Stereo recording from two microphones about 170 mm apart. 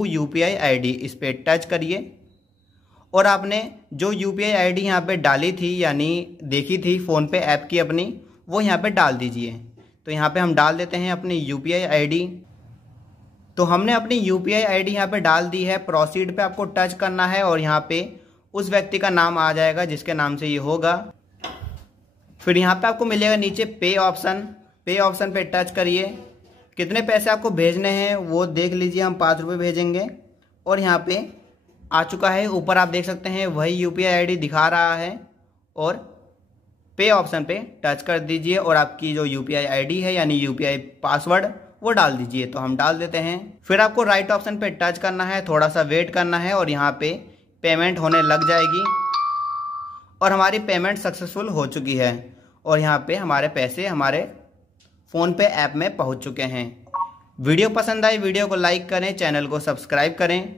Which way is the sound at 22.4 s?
5° left (ahead or behind).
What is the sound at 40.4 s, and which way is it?
A man's voice, 10° left (ahead or behind).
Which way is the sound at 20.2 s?
5° left (ahead or behind).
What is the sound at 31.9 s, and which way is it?
A man's voice, 5° left (ahead or behind).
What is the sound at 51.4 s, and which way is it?
Speech, 15° left (ahead or behind).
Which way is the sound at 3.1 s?
Centre (ahead or behind).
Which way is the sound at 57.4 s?
Centre (ahead or behind).